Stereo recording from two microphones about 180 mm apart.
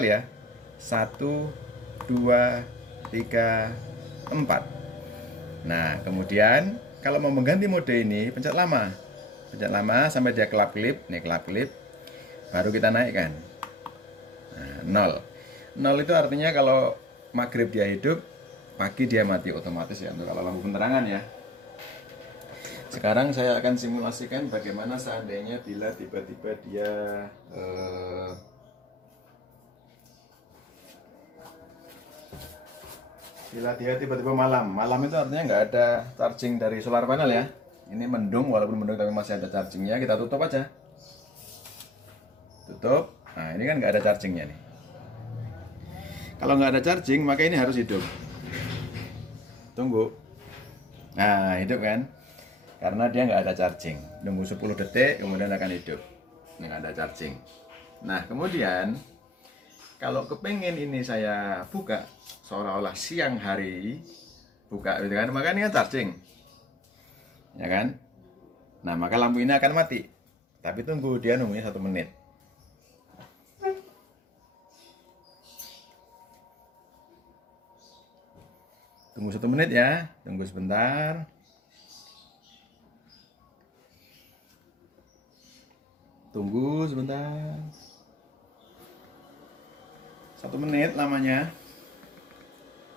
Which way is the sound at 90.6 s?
50° right (ahead or behind).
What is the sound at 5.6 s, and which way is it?
Speech, 50° right (ahead or behind).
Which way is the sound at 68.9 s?
40° right (ahead or behind).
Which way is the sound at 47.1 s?
45° right (ahead or behind).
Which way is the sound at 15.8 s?
60° right (ahead or behind).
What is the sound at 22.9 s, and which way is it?
Speech, 40° right (ahead or behind).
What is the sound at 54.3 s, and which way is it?
Speech, 55° right (ahead or behind).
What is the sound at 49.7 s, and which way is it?
Speech, 40° right (ahead or behind).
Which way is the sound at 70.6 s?
45° right (ahead or behind).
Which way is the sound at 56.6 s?
30° right (ahead or behind).